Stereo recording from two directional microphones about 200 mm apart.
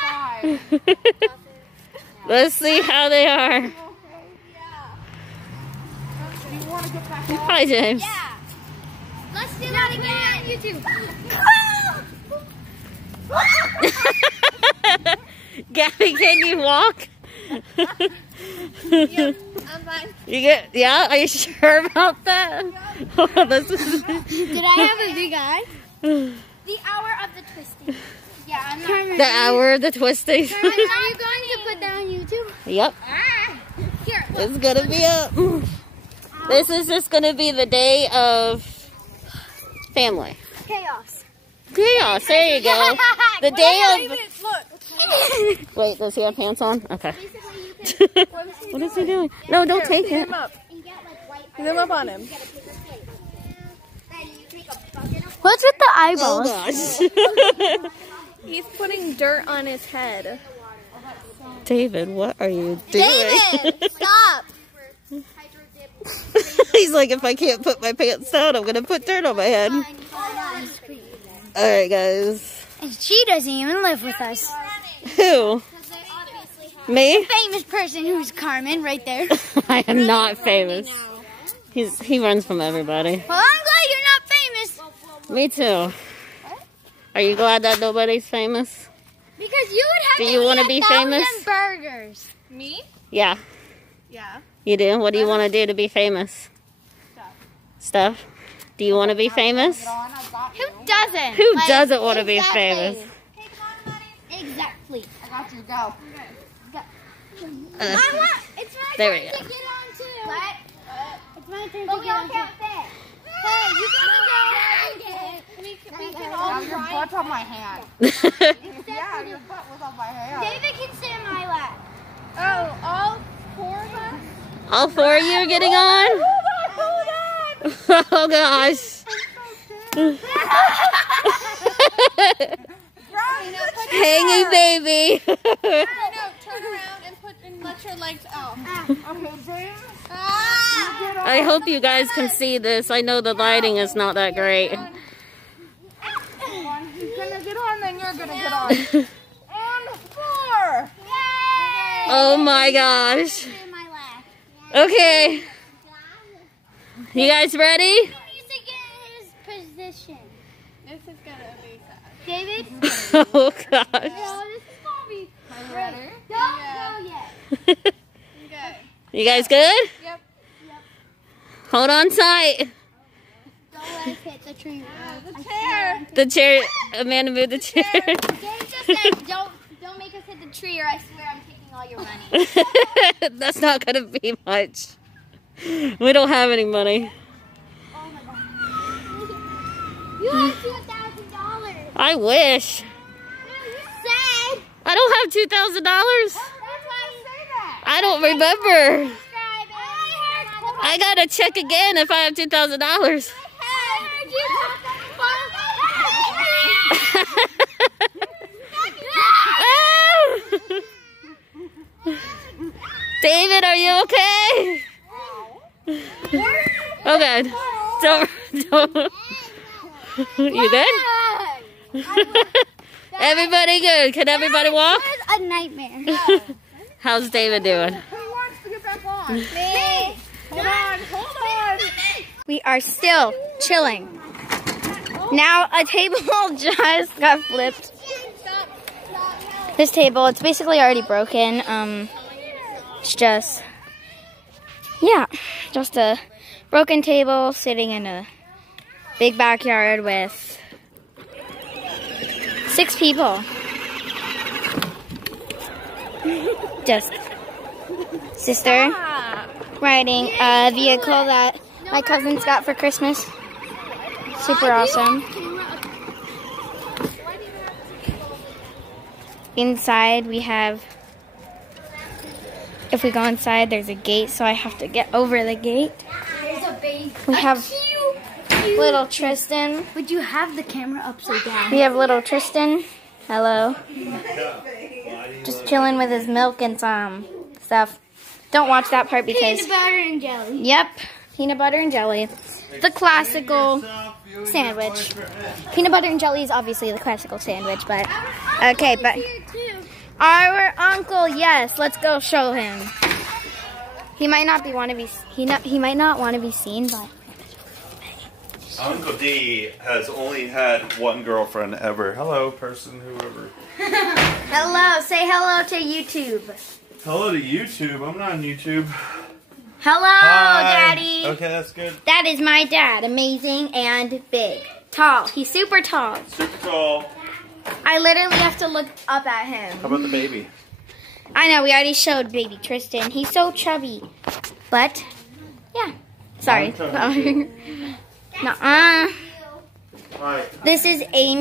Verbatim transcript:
Let's see how they are. Okay. Yeah. Do you want to get back on? Hi, James. Yeah. Let's do that again. You too. Gabby, can you walk? Yeah, I'm fine. You get? Yeah. Are you sure about that? Oh, this is... Did I have a big eye? The hour of the twisting. Yeah, I'm not. Carmen, the hour of the twisting. Carmen, are you going to put that on YouTube? Yep. Ah, here. Look, it's gonna be up. This is just gonna be the day of family. Chaos. Chaos. There you go. The day of. Look. Wait, does he have pants on? Okay. What is he doing? No, don't take it. Him up. Get them up on him. What's with the eyeballs? Oh, gosh. He's putting dirt on his head. David, what are you doing? David, stop! He's like, if I can't put my pants down, I'm going to put dirt on my head. Alright, guys. And she doesn't even live with us. Who? Me? The famous person who's Carmen, right there. I am not famous. He's He runs from everybody. Well, I'm glad you're not famous. Me too. What? Are you glad that nobody's famous? Because you would have do to you want to be famous? Burgers. Me? Yeah. Yeah. You do? What do you want to do to be famous? Stuff. Stuff? Do you want to be famous? Who doesn't? Who like, doesn't want exactly. to be famous? Hey, come on, exactly. I got you. Go. Go. Uh, I want, it's my there turn we go. to get on too. What? It's my turn but to get on too. Fit. Hey, you gotta go. We, we can all try. Your butt's on my hand. Yeah, your butt was on my hand. David can sit in my lap. Oh, all four of us? All four of you are getting on? Hold on, hold on. Oh, gosh. Hanging baby. No, turn around and put and let your legs out. Okay, James. Ah. I hope you guys can see this. I know the lighting is not that great. He's gonna get on, then you're gonna get on. On four. Yay! Oh my gosh. Okay. You guys ready? He needs to get his position. This is gonna be sad. David? Oh gosh. No, this is gonna be ready. Don't yeah. go yet. Okay. You guys good? Yep. Yep. Hold on tight. Don't let us hit the tree. Uh, the chair. The chair. Amanda, move the chair. The game just said, don't, don't make us hit the tree or I swear I'm taking all your money. That's not going to be much. We don't have any money. Oh my God. You have two thousand dollars. I wish. You said. I don't have two thousand dollars. That's why I say that. I don't remember. I got to check again if I have two thousand dollars. David, are you okay? Oh God. Don't, don't. You good? Everybody good? Can everybody walk? That was a nightmare. How's David doing? Who wants to get back on? Me. Hold on, hold on. We are still chilling. Now a table just got flipped. This table, it's basically already broken. Um, it's just, yeah, just a broken table sitting in a big backyard with six people. Just sister riding a vehicle that my cousins got for Christmas. Super awesome. Inside we have, if we go inside, there's a gate, so I have to get over the gate. There's a base. We have little Tristan. Would you have the camera upside down? We have little Tristan. Hello. Just chilling with his milk and some stuff. Don't watch that part because peanut butter and jelly. Yep, peanut butter and jelly. The classical sandwich. Peanut butter and jelly is obviously the classical sandwich, but okay, but our uncle, yes, let's go show him. He might not be want to be he not he might not want to be seen, but Uncle D has only had one girlfriend ever. Hello, person, whoever. Hello, say hello to YouTube. Hello to YouTube. I'm not on YouTube. Hello, Hi. Daddy. Okay, that's good. That is my dad. Amazing and big. Tall. He's super tall. Super tall. I literally have to look up at him. How about the baby? I know. We already showed baby Tristan. He's so chubby. But, yeah. Sorry. Nuh-uh. This is Amy.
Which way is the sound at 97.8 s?
Centre (ahead or behind).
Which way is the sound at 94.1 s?
Centre (ahead or behind).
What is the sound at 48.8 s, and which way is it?
Speech, 5° right (ahead or behind).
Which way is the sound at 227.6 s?
5° left (ahead or behind).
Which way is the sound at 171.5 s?
Centre (ahead or behind).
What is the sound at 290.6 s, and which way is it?
A woman's voice, 5° left (ahead or behind).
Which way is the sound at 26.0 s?
Centre (ahead or behind).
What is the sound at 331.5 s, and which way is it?
A woman's voice, 5° left (ahead or behind).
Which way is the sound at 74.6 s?
15° right (ahead or behind).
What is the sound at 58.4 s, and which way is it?
Speech, 20° left (ahead or behind).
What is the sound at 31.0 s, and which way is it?
A woman's voice, 45° right (ahead or behind).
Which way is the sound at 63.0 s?
20° left (ahead or behind).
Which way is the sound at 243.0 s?
5° left (ahead or behind).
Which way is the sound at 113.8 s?
20° left (ahead or behind).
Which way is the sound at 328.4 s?
30° right (ahead or behind).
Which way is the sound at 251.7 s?
40° left (ahead or behind).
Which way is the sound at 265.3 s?
20° left (ahead or behind).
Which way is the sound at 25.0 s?
45° right (ahead or behind).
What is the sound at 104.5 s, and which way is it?
Children playing, 35° right (ahead or behind).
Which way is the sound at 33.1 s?
50° left (ahead or behind).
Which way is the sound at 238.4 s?
40° right (ahead or behind).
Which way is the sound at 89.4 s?
60° right (ahead or behind).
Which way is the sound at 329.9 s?
20° right (ahead or behind).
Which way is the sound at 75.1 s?
Centre (ahead or behind).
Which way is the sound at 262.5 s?
Centre (ahead or behind).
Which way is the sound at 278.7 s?
5° left (ahead or behind).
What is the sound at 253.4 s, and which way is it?
Neigh, 15° left (ahead or behind).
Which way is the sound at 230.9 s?
Centre (ahead or behind).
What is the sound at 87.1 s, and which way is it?
A woman's voice, 5° right (ahead or behind).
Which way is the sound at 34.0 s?
50° left (ahead or behind).